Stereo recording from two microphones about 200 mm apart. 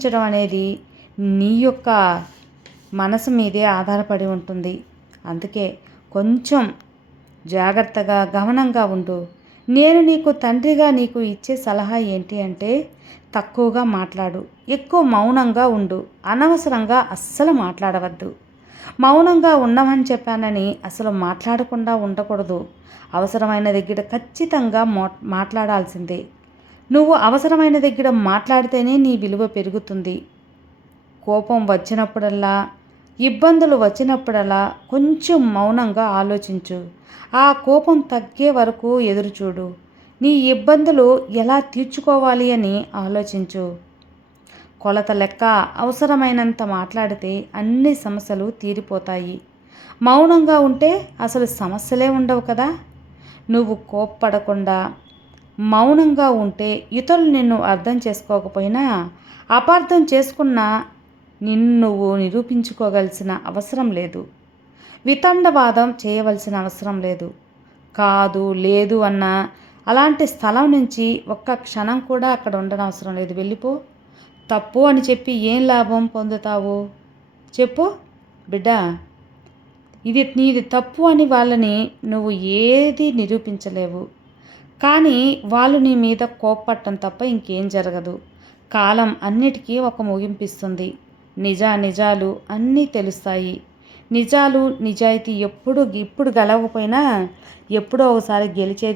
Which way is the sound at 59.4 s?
20° right (ahead or behind).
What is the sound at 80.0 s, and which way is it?
A woman's voice, 25° right (ahead or behind).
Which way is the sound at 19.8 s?
15° right (ahead or behind).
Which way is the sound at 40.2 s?
15° right (ahead or behind).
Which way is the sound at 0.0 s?
15° right (ahead or behind).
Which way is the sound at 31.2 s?
15° right (ahead or behind).